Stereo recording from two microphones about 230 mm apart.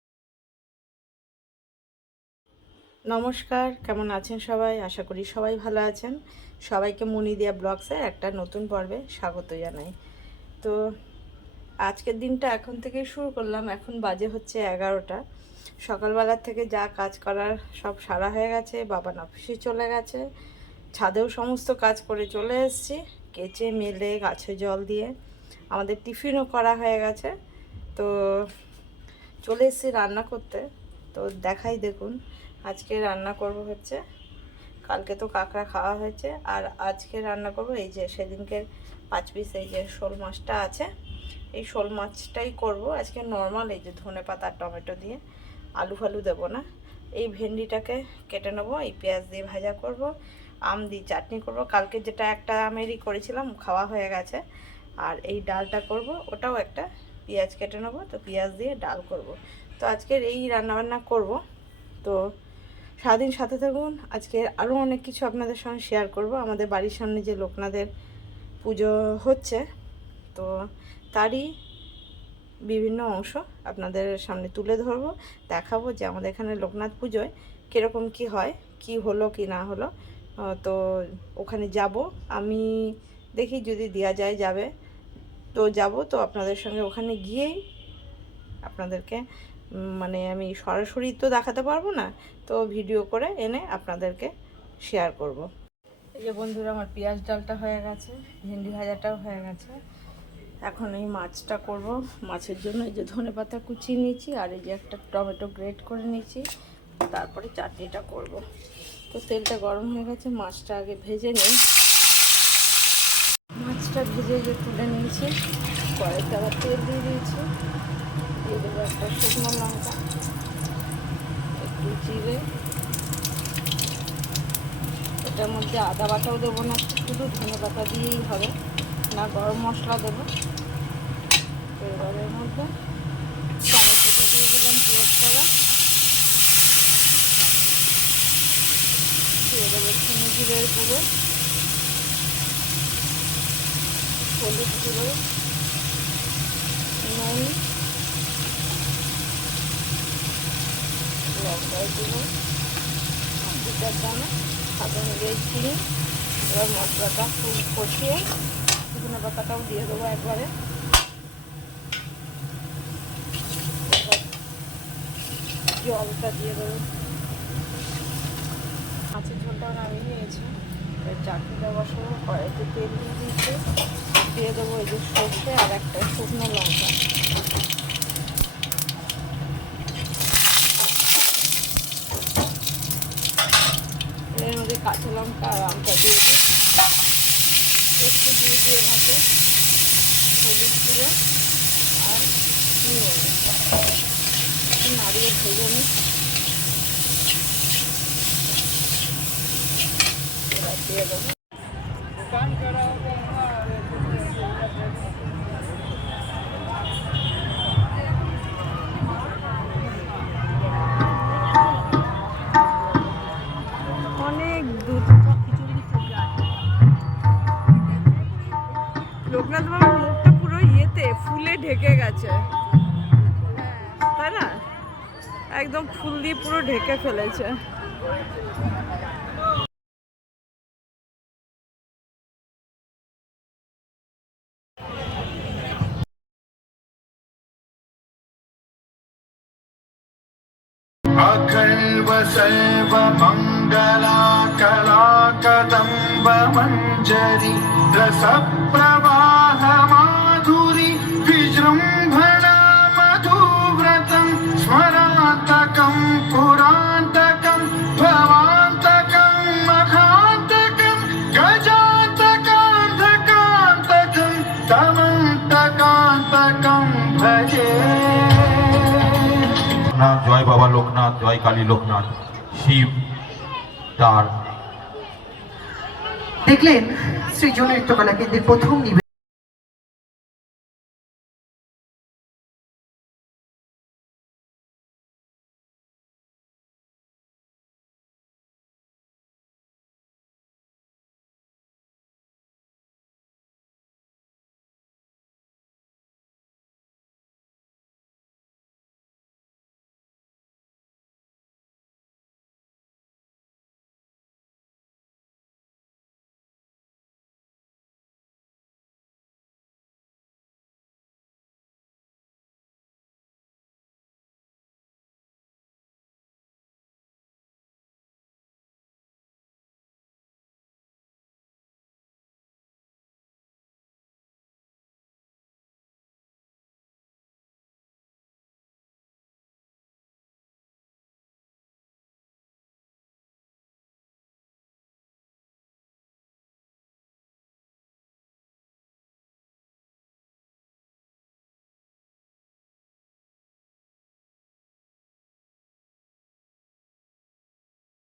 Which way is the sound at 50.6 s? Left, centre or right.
Centre.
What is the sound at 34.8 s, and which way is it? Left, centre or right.
A woman's voice, centre.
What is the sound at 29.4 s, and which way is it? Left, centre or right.
A woman's voice, centre.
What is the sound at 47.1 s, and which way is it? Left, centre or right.
A woman's voice, centre.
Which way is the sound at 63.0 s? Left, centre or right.
Centre.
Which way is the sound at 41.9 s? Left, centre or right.
Centre.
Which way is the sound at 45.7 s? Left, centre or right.
Centre.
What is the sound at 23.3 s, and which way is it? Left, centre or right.
A woman's voice, centre.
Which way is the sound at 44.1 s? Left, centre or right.
Centre.